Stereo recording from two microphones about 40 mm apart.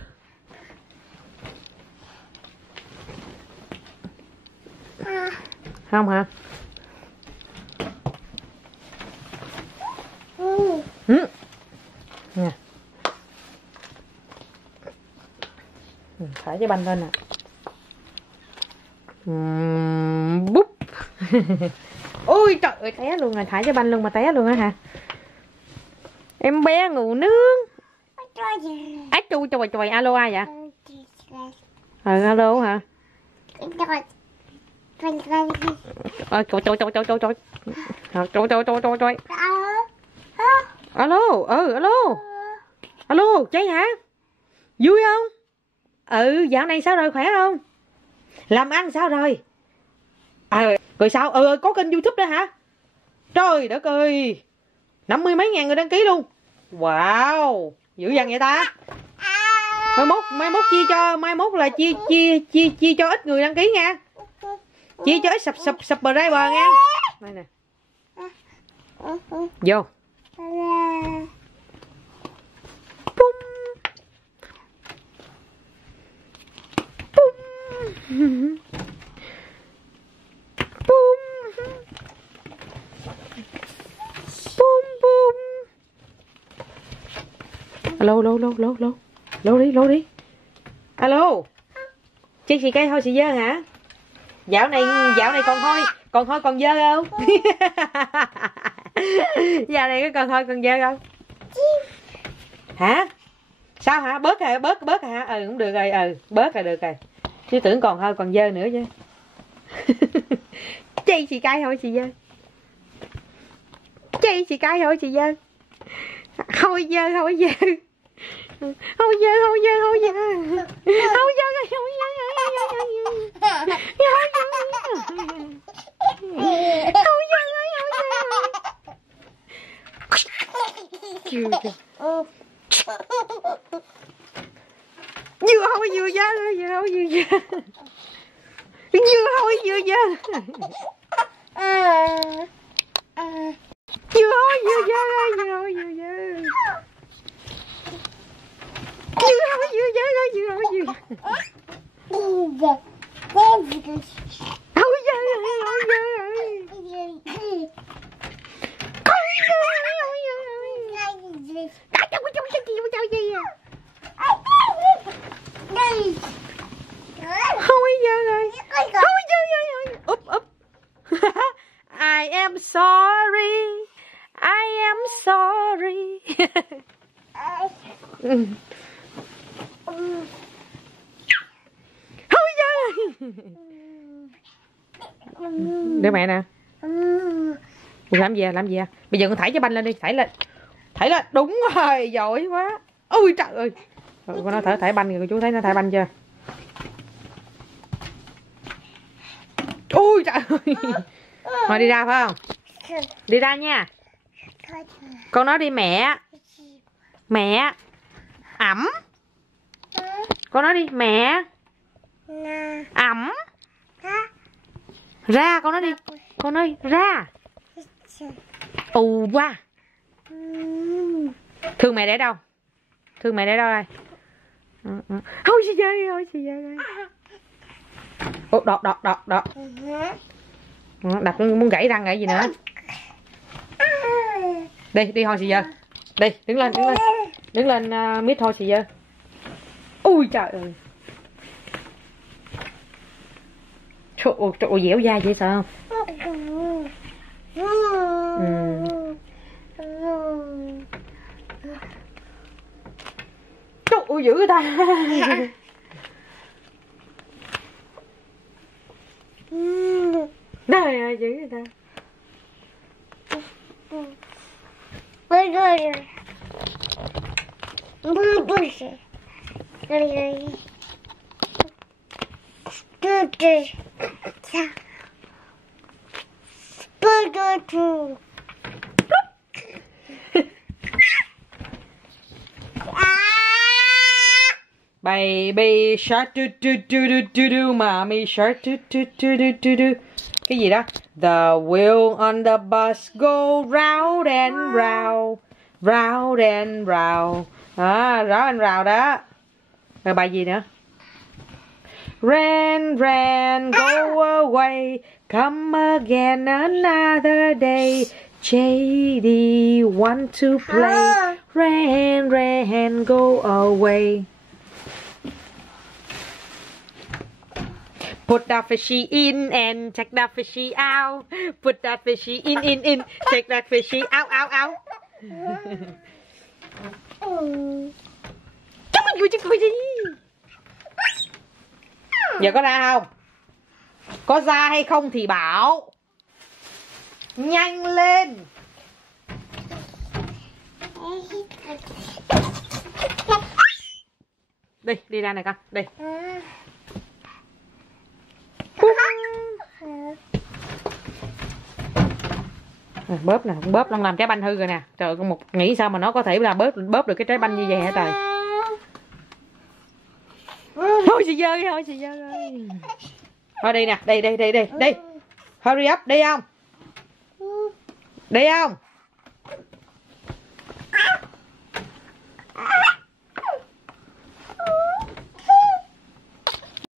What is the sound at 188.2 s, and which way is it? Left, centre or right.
A woman's voice, right.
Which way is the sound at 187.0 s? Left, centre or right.
Right.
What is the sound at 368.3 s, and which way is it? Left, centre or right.
Speech, left.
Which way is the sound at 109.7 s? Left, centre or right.
Right.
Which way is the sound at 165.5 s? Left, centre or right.
Right.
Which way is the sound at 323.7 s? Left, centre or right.
Right.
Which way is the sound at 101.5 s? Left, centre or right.
Centre.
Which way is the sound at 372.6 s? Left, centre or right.
Right.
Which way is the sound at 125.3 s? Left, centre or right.
Right.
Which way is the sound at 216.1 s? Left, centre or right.
Right.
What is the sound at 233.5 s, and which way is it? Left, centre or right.
Dog, left.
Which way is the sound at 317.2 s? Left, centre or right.
Right.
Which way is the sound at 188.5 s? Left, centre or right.
Right.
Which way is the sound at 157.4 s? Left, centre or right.
Left.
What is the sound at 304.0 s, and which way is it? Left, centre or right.
Speech, right.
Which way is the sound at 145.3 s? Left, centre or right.
Right.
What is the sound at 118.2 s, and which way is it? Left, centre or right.
A woman's voice, right.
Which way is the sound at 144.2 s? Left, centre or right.
Right.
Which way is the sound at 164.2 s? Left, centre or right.
Right.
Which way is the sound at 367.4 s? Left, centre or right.
Right.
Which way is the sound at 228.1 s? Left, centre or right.
Right.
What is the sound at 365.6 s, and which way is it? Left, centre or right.
Speech, left.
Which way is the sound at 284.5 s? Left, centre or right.
Right.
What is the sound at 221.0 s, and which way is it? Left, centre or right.
A woman's voice, right.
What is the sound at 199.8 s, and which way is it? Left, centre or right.
Speech, centre.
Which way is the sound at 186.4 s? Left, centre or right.
Right.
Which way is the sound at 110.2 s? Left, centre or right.
Right.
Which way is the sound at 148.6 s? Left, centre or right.
Right.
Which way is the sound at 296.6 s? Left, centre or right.
Right.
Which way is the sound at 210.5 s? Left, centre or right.
Left.